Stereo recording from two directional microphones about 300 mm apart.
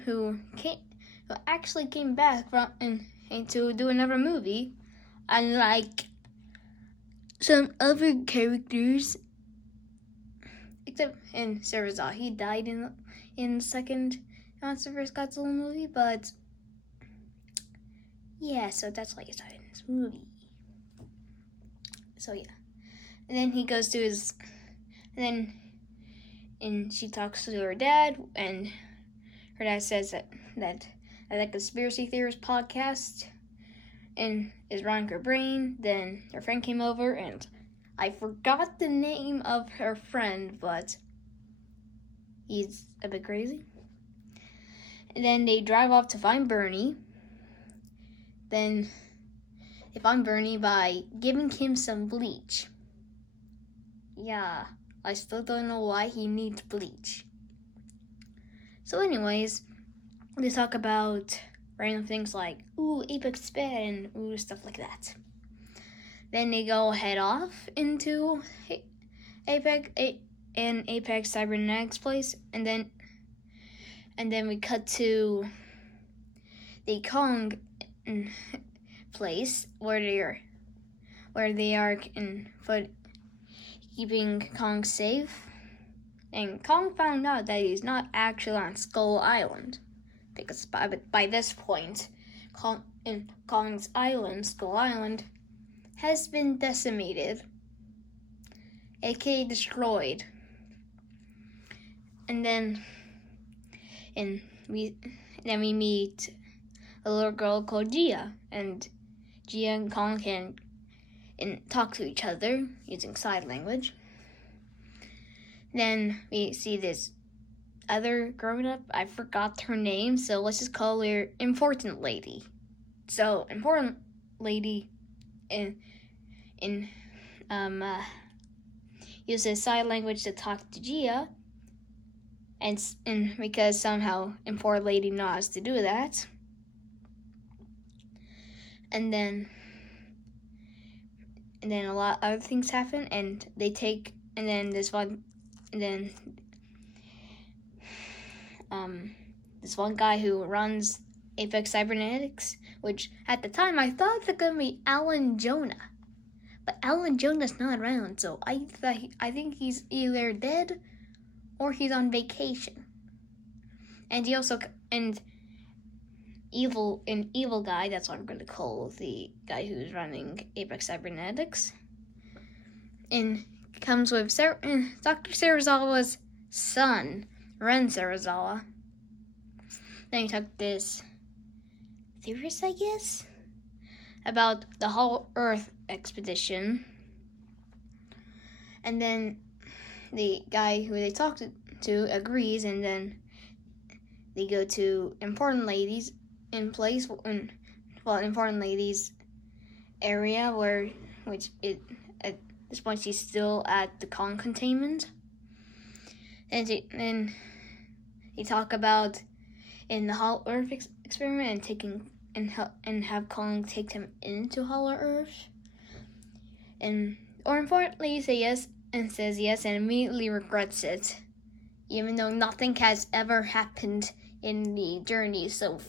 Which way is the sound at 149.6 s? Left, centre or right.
Centre.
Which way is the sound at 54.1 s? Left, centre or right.
Centre.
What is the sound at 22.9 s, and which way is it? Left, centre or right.
A woman's voice, centre.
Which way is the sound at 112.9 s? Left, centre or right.
Centre.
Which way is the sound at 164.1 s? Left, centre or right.
Centre.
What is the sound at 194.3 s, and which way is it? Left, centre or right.
A woman's voice, centre.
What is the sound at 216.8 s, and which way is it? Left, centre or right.
A woman's voice, centre.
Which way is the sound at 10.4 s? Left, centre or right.
Centre.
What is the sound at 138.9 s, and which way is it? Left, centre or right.
A woman's voice, centre.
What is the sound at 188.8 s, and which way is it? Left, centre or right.
A woman's voice, centre.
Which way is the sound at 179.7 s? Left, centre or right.
Centre.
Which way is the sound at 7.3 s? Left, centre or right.
Centre.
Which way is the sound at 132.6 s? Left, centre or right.
Centre.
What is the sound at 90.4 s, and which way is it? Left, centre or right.
A woman's voice, centre.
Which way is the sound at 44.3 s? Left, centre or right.
Centre.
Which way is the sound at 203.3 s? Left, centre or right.
Centre.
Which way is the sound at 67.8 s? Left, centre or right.
Centre.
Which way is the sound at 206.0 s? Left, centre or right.
Centre.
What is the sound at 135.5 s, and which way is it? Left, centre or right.
A woman's voice, centre.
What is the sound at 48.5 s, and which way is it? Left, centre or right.
A woman's voice, centre.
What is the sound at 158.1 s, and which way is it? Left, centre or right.
A woman's voice, centre.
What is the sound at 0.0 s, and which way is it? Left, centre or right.
Speech, centre.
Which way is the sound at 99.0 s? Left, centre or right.
Centre.